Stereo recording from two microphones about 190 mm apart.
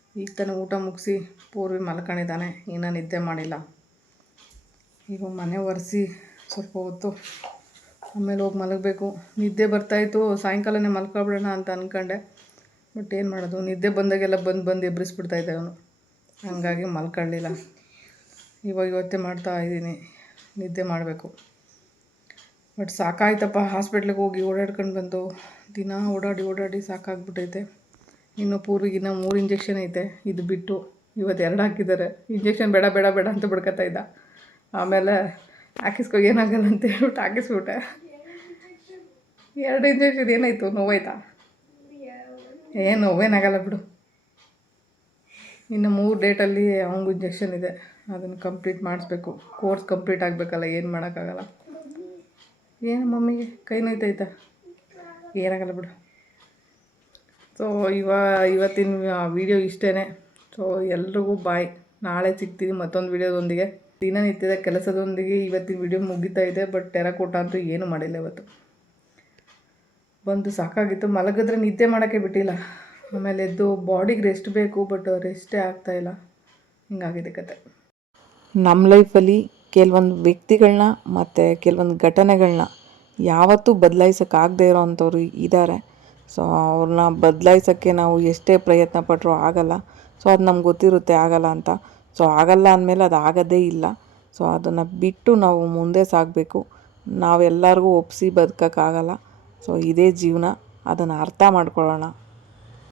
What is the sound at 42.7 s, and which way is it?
Speech, 20° left (ahead or behind).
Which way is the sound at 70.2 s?
10° left (ahead or behind).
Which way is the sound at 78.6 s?
40° right (ahead or behind).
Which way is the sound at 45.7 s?
15° left (ahead or behind).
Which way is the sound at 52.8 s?
15° left (ahead or behind).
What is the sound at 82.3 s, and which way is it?
Speech, 35° right (ahead or behind).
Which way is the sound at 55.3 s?
10° left (ahead or behind).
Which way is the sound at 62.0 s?
10° left (ahead or behind).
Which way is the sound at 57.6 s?
10° left (ahead or behind).